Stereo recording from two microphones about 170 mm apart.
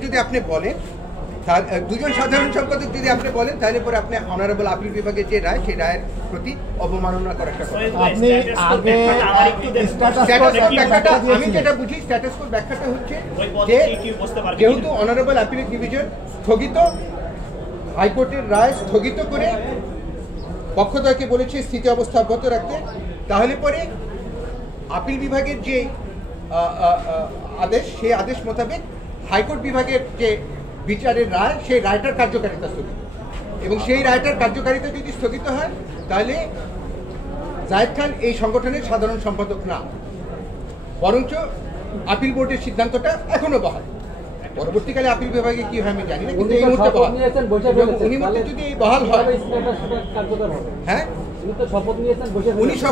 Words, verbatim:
যদি আপনি বলেন দুজন সাধারণ সম্পাদক যদি আপনি বলেন তাহলে পরে আপনি অনারেবল আপিল বিভাগের যে রায় সেই রায়ের প্রতি অবমাননা করার আপনি আগে আমি যেটা বুঝি স্ট্যাটাস কোড ব্যাখ্যাটা হচ্ছে যে যেহেতু অনারেবল আপিল ডিভিশন স্থগিত হাইকোর্টের রায় স্থগিত করে পক্ষদ্বয়কে বলেছে স্থিতি অবস্থা অব্যাহত রাখতে, তাহলে পরে আপিল বিভাগের যে আদেশ সেই আদেশ মোতাবেক হাইকোর্ট বিভাগের যে বিচারের রায় সেই রায়টার কার্যকারিতা স্থগিত, এবং সেই রায়টার কার্যকারিতা যদি স্থগিত হয় তাহলে জায়েদ খান এই সংগঠনের সাধারণ সম্পাদক না, বরঞ্চ আপিল বোর্ডের সিদ্ধান্তটা এখনো বহাল। পরবর্তীকালে আপিল বিভাগে কি হয় আমি জানি না, কিন্তু এই মুহূর্তে বহাল। উনি মধ্যে যদি বহাল হয়, হ্যাঁ উনি শপথ নিয়েছেন।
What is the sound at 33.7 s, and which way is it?
Speech, 5° right (ahead or behind).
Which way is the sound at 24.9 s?
Centre (ahead or behind).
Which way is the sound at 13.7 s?
5° right (ahead or behind).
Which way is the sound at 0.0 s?
Centre (ahead or behind).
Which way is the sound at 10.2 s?
5° right (ahead or behind).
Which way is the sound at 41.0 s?
5° right (ahead or behind).